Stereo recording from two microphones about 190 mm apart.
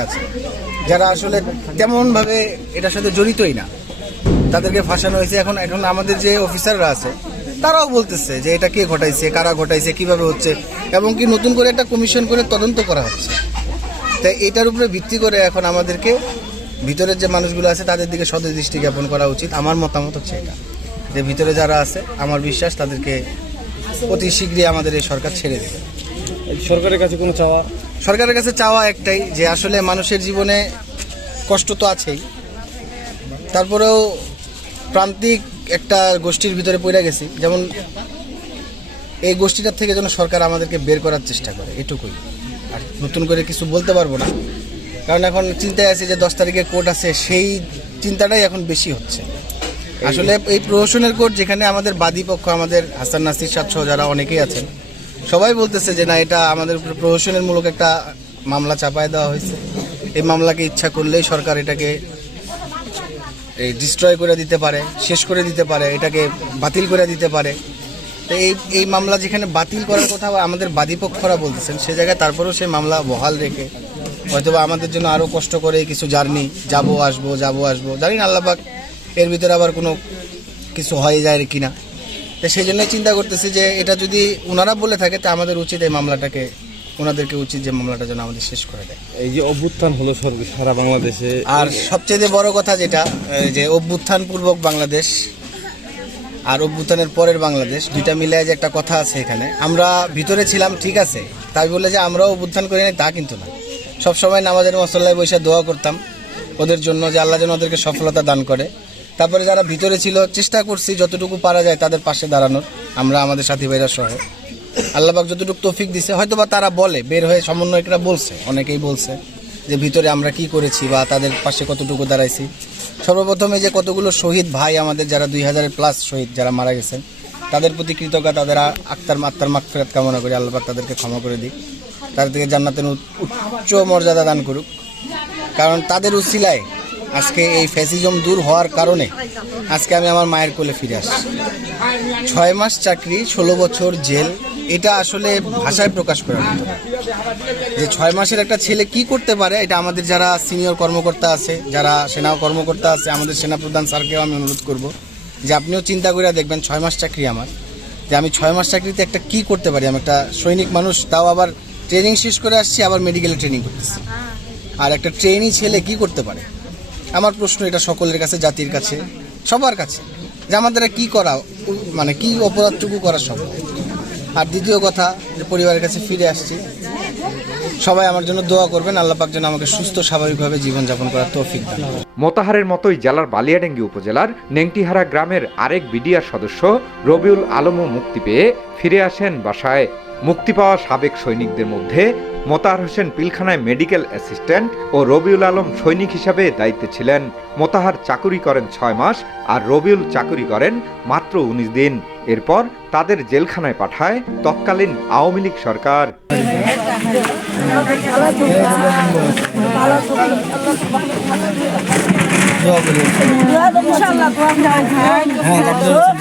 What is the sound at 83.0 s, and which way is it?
A man's voice, 25° right (ahead or behind).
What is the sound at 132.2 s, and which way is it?
Speech, 15° right (ahead or behind).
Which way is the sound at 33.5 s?
25° right (ahead or behind).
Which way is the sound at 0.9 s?
20° right (ahead or behind).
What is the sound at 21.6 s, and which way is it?
A man's voice, 15° right (ahead or behind).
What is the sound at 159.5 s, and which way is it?
A man's voice, 30° right (ahead or behind).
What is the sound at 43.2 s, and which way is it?
A man's voice, 20° right (ahead or behind).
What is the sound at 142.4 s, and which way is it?
Speech, 20° right (ahead or behind).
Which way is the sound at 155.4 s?
25° right (ahead or behind).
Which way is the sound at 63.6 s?
20° right (ahead or behind).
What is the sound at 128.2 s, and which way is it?
Speech, 25° right (ahead or behind).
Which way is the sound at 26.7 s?
60° right (ahead or behind).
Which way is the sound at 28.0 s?
10° right (ahead or behind).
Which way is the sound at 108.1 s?
20° right (ahead or behind).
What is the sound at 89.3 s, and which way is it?
Speech, 55° right (ahead or behind).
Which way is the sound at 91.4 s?
20° right (ahead or behind).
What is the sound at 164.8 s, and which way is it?
Speech, 20° right (ahead or behind).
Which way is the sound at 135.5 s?
20° right (ahead or behind).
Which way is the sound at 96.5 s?
15° right (ahead or behind).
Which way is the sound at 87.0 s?
20° right (ahead or behind).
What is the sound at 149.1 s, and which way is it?
Speech, 20° right (ahead or behind).